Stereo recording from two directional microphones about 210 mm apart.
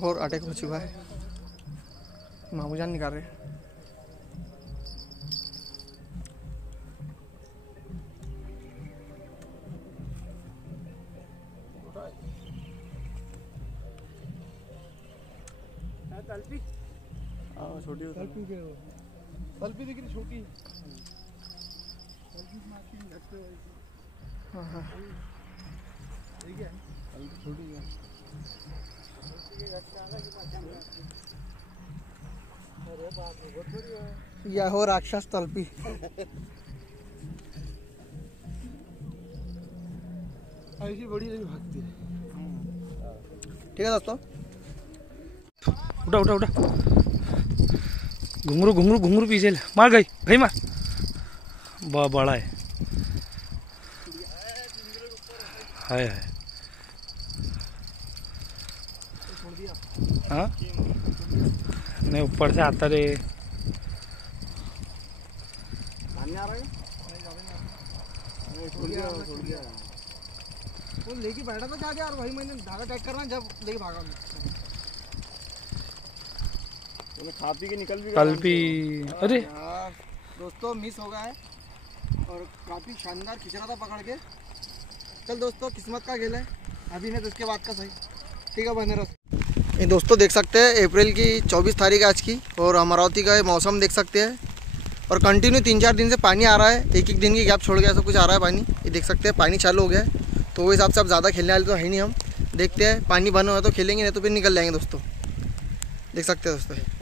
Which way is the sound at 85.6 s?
10° right (ahead or behind).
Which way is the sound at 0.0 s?
Centre (ahead or behind).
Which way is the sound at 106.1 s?
Centre (ahead or behind).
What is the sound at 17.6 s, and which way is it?
Speech, 25° left (ahead or behind).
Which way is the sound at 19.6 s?
25° right (ahead or behind).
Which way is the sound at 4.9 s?
5° left (ahead or behind).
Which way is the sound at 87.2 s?
Centre (ahead or behind).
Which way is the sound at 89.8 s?
10° right (ahead or behind).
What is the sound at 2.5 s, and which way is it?
Speech, 5° left (ahead or behind).